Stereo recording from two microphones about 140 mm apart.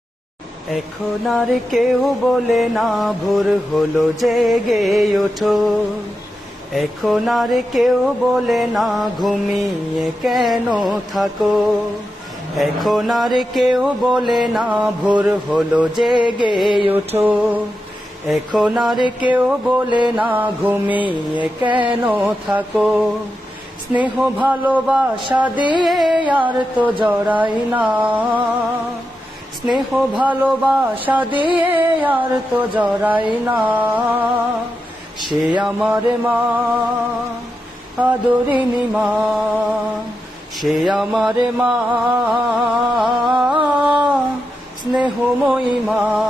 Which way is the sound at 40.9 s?
5° right (ahead or behind).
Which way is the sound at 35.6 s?
5° right (ahead or behind).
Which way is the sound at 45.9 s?
10° right (ahead or behind).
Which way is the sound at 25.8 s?
Centre (ahead or behind).